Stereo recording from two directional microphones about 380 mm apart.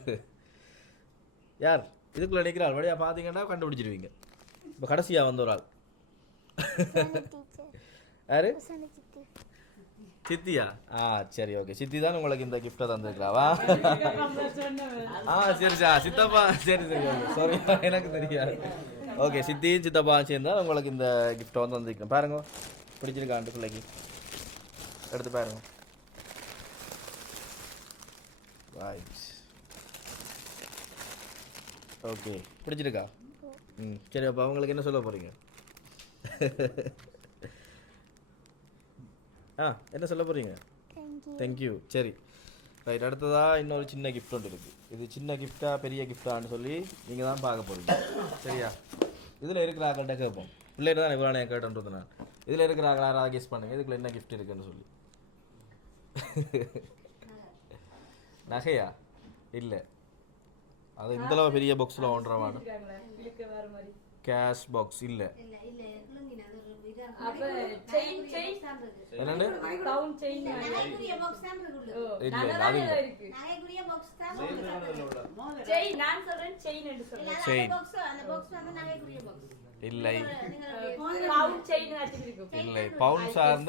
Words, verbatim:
யார் இதுக்குள்ள நிற்கிறாள் வழியா பார்த்தீங்கன்னா கண்டுபிடிச்சிருவீங்க. இப்போ கடைசியாக வந்த ஒரு ஆள் யாரு? சித்தியா? ஆ சரி ஓகே. சித்தி தான் உங்களுக்கு இந்த கிஃப்டை தந்துருக்கலாவா? ஆ சரி சார் சித்தப்பா. சரி சரி ஓகே சாரி எனக்கு தெரியாது. ஓகே சித்தியும் சித்தப்பா சேர்ந்தா உங்களுக்கு இந்த கிஃப்டை வந்து வந்துருக்கேன். பாருங்க பிடிச்சிருக்காண்டு பிள்ளைக்கு எடுத்து பாருங்க. ரைட் ஓகே பிடிச்சிருக்கா? ம் சரி அப்போ அவங்களுக்கு என்ன சொல்ல போகிறீங்க? ஆ என்ன சொல்ல போகிறீங்க? தேங்க்யூ. சரி ரைட். அடுத்ததாக இன்னொரு சின்ன கிஃப்ட் ஒன்று இருக்குது. இது சின்ன கிஃப்டா பெரிய கிஃப்டான்னு சொல்லி நீங்கள் தான் பார்க்க போகிறீங்க. சரியா? இதில் இருக்கிற ஆக்கள்கிட்ட கேட்போம். பிள்ளைகிட்ட தான் இவ்வளோ நான் கேட்டுன்றது. நான் இதில் இருக்கிற ஆக்கள் யாராவது கெஸ் பண்ணுங்கள் இதுக்குள்ள என்ன கிஃப்ட் இருக்குன்னு சொல்லி. நகையா? இல்லை அது இந்தளவு பெரிய பாக்ஸில் ஒன்றாவான கேஷ் பாக்ஸ் இல்லை. என்னண்டு இல்லை இல்லை பவுன் சார்ந்த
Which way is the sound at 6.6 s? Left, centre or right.
Left.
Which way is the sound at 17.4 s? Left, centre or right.
Left.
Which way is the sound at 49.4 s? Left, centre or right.
Centre.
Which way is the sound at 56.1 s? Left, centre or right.
Left.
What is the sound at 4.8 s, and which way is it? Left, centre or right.
A man's voice, left.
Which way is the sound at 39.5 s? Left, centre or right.
Left.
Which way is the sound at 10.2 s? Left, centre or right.
Left.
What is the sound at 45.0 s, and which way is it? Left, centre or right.
Speech, centre.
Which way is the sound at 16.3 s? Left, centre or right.
Left.